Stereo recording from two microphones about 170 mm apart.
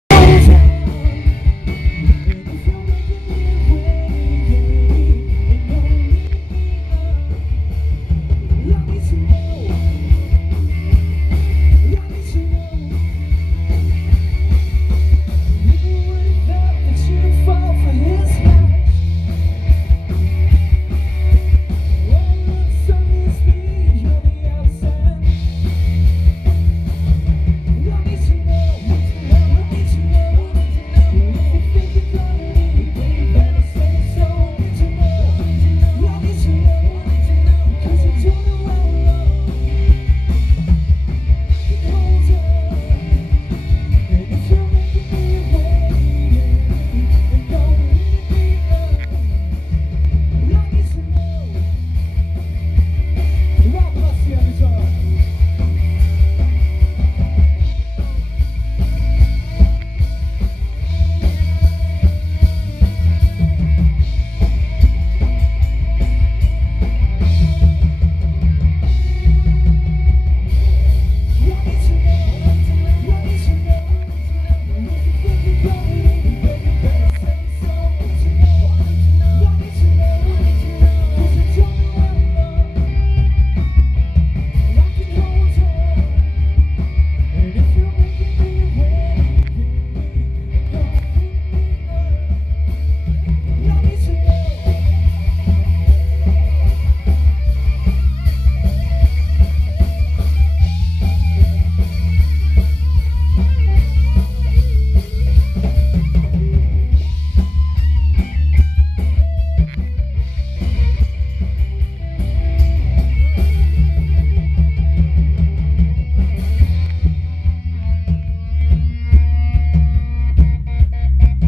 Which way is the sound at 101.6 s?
35° left (ahead or behind).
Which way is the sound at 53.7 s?
40° left (ahead or behind).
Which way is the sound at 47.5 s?
35° left (ahead or behind).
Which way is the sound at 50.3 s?
40° left (ahead or behind).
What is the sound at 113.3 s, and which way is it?
Music, 40° left (ahead or behind).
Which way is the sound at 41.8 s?
40° left (ahead or behind).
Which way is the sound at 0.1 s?
45° left (ahead or behind).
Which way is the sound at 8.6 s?
25° left (ahead or behind).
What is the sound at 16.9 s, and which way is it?
Music, 30° left (ahead or behind).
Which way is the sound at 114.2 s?
55° left (ahead or behind).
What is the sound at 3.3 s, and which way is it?
Music, 40° left (ahead or behind).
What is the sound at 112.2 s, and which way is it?
Music, 50° left (ahead or behind).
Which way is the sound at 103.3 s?
35° left (ahead or behind).